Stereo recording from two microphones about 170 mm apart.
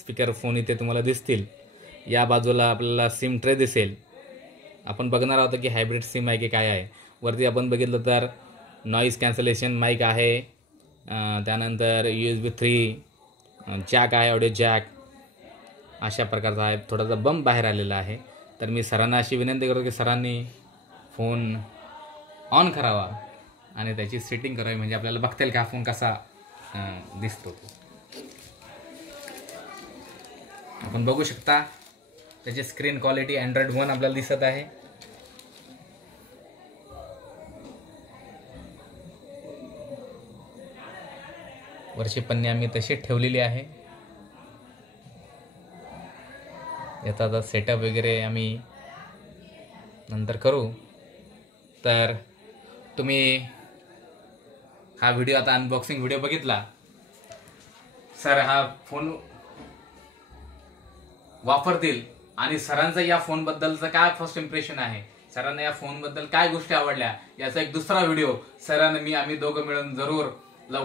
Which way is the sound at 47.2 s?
30° right (ahead or behind).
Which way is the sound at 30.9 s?
70° right (ahead or behind).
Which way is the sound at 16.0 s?
40° right (ahead or behind).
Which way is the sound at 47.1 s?
30° right (ahead or behind).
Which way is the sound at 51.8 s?
35° right (ahead or behind).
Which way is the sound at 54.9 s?
75° right (ahead or behind).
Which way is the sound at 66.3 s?
15° right (ahead or behind).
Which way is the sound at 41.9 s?
30° right (ahead or behind).